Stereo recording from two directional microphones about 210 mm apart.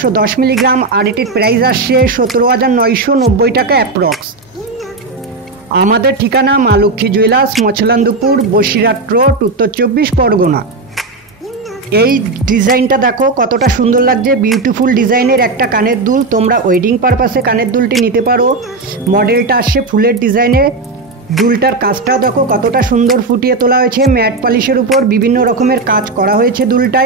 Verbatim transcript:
दस मिलीग्राम और एटिर प्राइस आसছে सतरो हज़ार नयशो नब्बे टाका अप्रक्स। आमादेर ठिकाना मा लक्ष्मी जुएलार्स मछलान्दपुर बसिरहाट रोड उत्तर चब्बिश परगना। এই ডিজাইনটা দেখো কতটা সুন্দর লাগছে, বিউটিফুল ডিজাইনের একটা কানের দুল। তোমরা ওয়েডিং পারপাসে কানের দুলটি নিতে পারো। মডেলটা আসছে ফুলের ডিজাইনে। দুলটার কাজটা দেখো কতটা সুন্দর ফুটিয়ে তোলা হয়েছে, ম্যাট পলিশের উপর বিভিন্ন রকমের কাজ করা হয়েছে দুলটায়।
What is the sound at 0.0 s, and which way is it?
Speech, 45° right (ahead or behind).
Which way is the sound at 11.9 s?
45° right (ahead or behind).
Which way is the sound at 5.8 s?
50° right (ahead or behind).